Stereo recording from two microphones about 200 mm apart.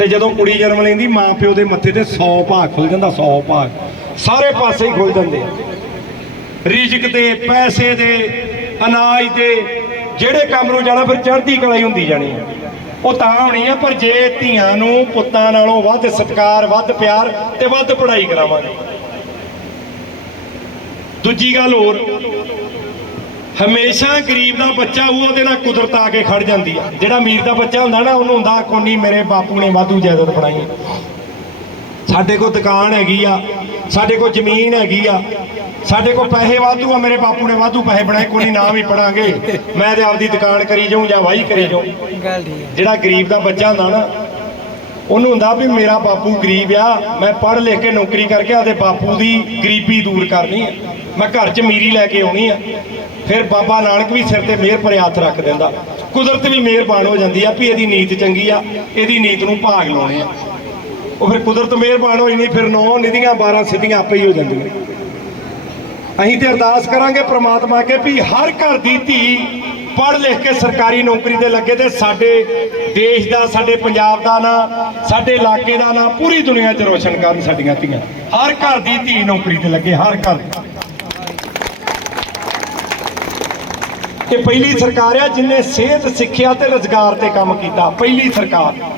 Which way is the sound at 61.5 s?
40° left (ahead or behind).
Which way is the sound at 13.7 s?
30° left (ahead or behind).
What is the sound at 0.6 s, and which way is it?
A man's voice, 50° right (ahead or behind).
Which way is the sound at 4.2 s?
30° right (ahead or behind).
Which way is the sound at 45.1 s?
35° left (ahead or behind).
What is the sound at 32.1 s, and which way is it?
Speech, 40° left (ahead or behind).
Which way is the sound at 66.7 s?
55° left (ahead or behind).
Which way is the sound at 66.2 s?
50° left (ahead or behind).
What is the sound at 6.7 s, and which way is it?
A man's voice, 45° right (ahead or behind).